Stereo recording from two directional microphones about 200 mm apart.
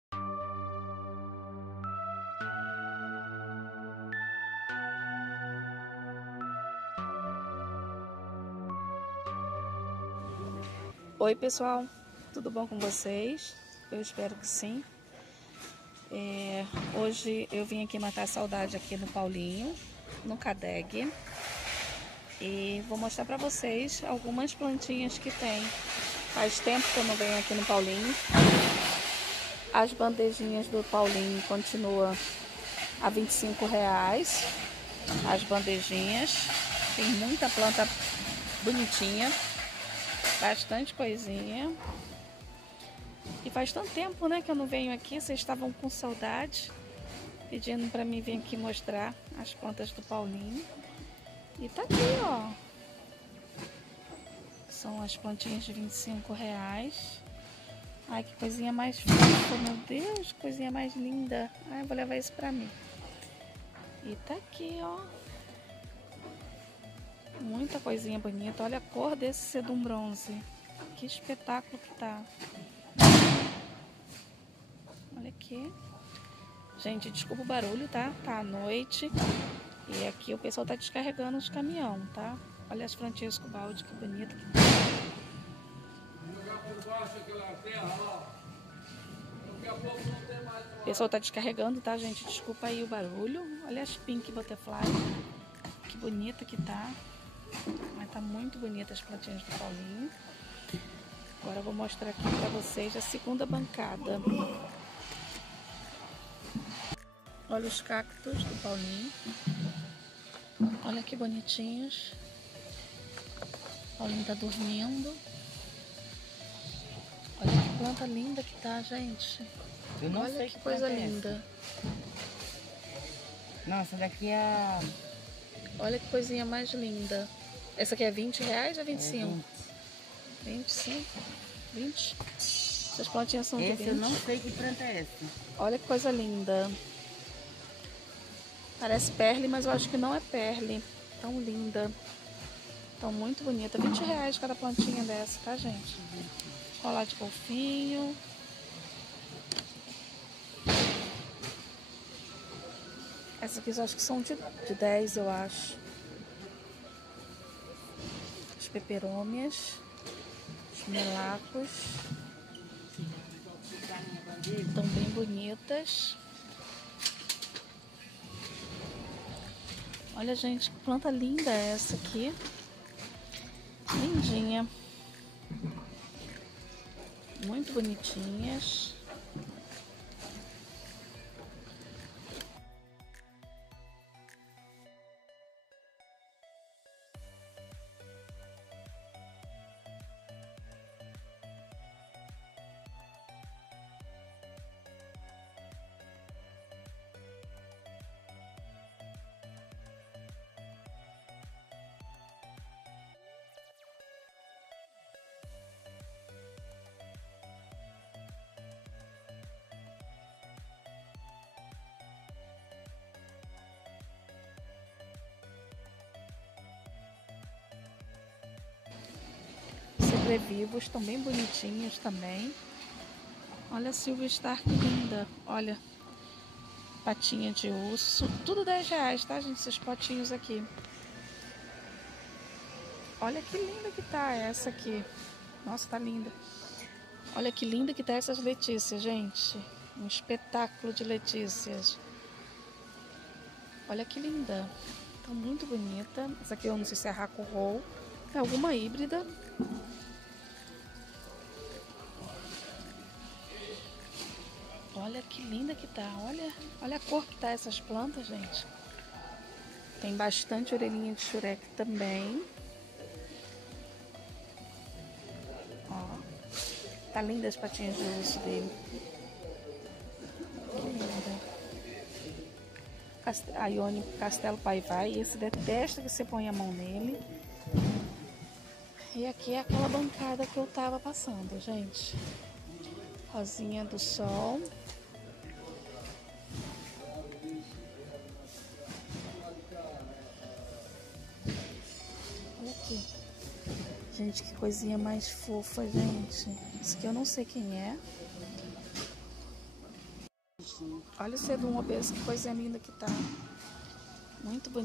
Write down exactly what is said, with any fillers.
Oi pessoal, tudo bom com vocês? Eu espero que sim. É, hoje eu vim aqui matar a saudade aqui no Paulinho, no Cadeg, e vou mostrar para vocês algumas plantinhas que tem. Faz tempo que eu não venho aqui no Paulinho. As bandejinhas do Paulinho continuam a vinte e cinco reais. As bandejinhas, tem muita planta bonitinha. Bastante coisinha. E faz tanto tempo, né, que eu não venho aqui. Vocês estavam com saudade, pedindo para mim vir aqui mostrar as plantas do Paulinho. E tá aqui, ó. São as plantinhas de vinte e cinco reais. Ai, que coisinha mais fofa, meu Deus, que coisinha mais linda. Ai, vou levar isso pra mim. E tá aqui, ó. Muita coisinha bonita. Olha a cor desse sedum bronze. Que espetáculo que tá. Olha aqui. Gente, desculpa o barulho, tá? Tá à noite. E aqui o pessoal tá descarregando os caminhões, tá? Olha as Francesco Baldi, que bonito que tá. O pessoal tá descarregando, tá, gente? Desculpa aí o barulho. Olha as Pink Butterfly. Que bonita que tá. Mas tá muito bonita as plantinhas do Paulinho. Agora eu vou mostrar aqui pra vocês a segunda bancada. Olha os cactos do Paulinho. Olha que bonitinhos. O Paulinho tá dormindo. Olha que planta linda que tá, gente. Eu não Olha sei que, que coisa linda. Nossa, daqui é... Olha que coisinha mais linda. Essa aqui é vinte reais ou vinte e cinco? É vinte. vinte e cinco? vinte? Essas plantinhas são de vinte. Eu não sei que planta é essa. Olha que coisa linda. Parece perle, mas eu acho que não é perle. Tão linda. Tão muito bonita. vinte reais cada plantinha dessa, tá, gente? Colar de golfinho. Essas aqui eu acho que são de, de dez, eu acho. as peperômias, os melacos. Estão bem bonitas. Olha, gente, que planta linda é essa aqui. Lindinha. Muito bonitinhas. Vivos, estão bem bonitinhos também. Olha a Silver Star, que linda. Olha, patinha de urso, tudo dez reais, tá, gente? Esses potinhos aqui. Olha que linda que tá essa aqui. Nossa, tá linda. Olha que linda que tá essas Letícias, gente. Um espetáculo de Letícias. Olha que linda. Tá muito bonita. Essa aqui eu não sei se é Raco Roll. É alguma híbrida. Olha que linda que tá, olha, olha a cor que tá essas plantas, gente. Tem bastante orelhinha de Shrek também. Ó, tá linda as patinhas de urso dele. Que linda. A Ione Castelo Pai-Vai, esse detesta que você põe a mão nele. E aqui é aquela bancada que eu tava passando, gente. Rosinha do Sol. Olha aqui. Gente, que coisinha mais fofa, gente. Isso aqui eu não sei quem é. Olha o sedum obeso, que coisa linda que tá. Muito bonito.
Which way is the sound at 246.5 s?
Centre (ahead or behind).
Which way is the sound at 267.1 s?
5° left (ahead or behind).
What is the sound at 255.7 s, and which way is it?
Speech, 5° right (ahead or behind).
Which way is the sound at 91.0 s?
5° left (ahead or behind).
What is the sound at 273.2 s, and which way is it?
Speech, 5° left (ahead or behind).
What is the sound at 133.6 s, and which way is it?
Speech, 55° left (ahead or behind).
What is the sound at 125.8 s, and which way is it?
Speech, 5° right (ahead or behind).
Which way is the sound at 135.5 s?
5° right (ahead or behind).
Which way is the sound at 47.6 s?
Centre (ahead or behind).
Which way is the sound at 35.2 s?
Centre (ahead or behind).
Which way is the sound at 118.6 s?
Centre (ahead or behind).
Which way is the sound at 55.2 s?
5° left (ahead or behind).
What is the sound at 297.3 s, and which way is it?
A woman's voice, 5° left (ahead or behind).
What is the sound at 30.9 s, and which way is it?
Speech, centre (ahead or behind).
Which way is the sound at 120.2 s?
5° right (ahead or behind).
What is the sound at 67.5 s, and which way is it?
Speech, centre (ahead or behind).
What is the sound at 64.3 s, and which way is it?
Speech, centre (ahead or behind).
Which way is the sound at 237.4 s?
5° left (ahead or behind).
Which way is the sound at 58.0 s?
5° left (ahead or behind).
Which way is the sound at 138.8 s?
5° left (ahead or behind).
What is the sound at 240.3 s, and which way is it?
Speech, centre (ahead or behind).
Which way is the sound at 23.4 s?
Centre (ahead or behind).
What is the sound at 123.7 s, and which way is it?
Speech, 50° left (ahead or behind).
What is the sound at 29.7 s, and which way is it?
Speech, 5° left (ahead or behind).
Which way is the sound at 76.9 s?
5° left (ahead or behind).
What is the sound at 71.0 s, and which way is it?
Speech, centre (ahead or behind).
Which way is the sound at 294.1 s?
15° left (ahead or behind).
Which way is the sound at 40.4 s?
5° right (ahead or behind).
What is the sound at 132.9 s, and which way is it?
Speech, 5° left (ahead or behind).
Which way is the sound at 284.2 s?
5° right (ahead or behind).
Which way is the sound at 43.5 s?
5° left (ahead or behind).